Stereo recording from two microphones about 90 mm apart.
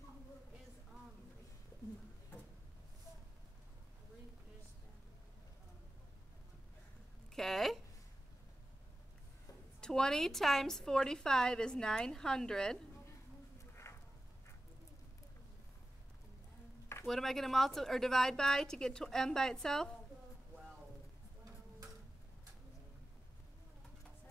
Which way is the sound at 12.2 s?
5° left (ahead or behind).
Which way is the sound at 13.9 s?
30° left (ahead or behind).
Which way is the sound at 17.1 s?
5° left (ahead or behind).